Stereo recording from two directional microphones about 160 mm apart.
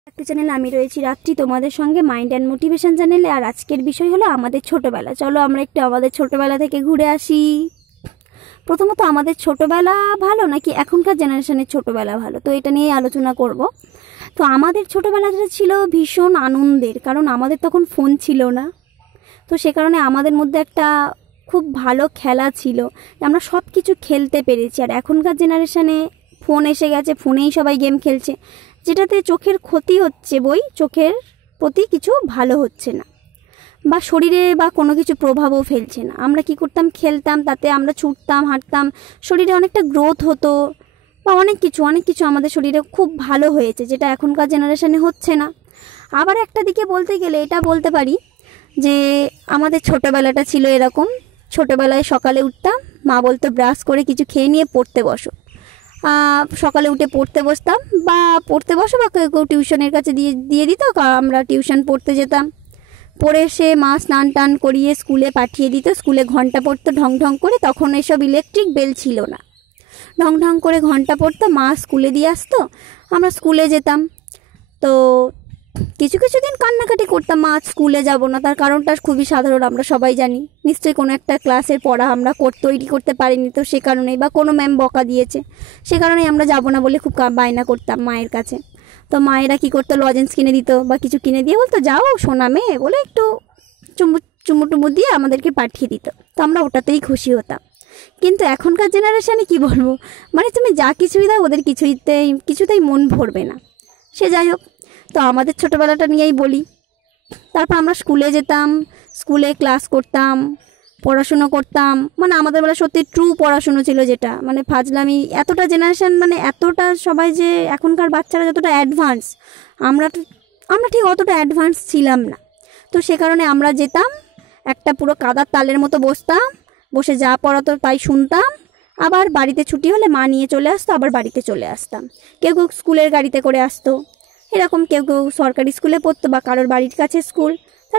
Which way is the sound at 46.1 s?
30° right (ahead or behind).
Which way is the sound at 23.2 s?
30° right (ahead or behind).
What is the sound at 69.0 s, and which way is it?
Speech, 30° right (ahead or behind).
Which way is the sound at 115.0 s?
30° right (ahead or behind).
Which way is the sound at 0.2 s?
25° right (ahead or behind).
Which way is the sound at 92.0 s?
35° right (ahead or behind).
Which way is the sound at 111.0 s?
40° right (ahead or behind).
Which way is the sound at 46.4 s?
15° right (ahead or behind).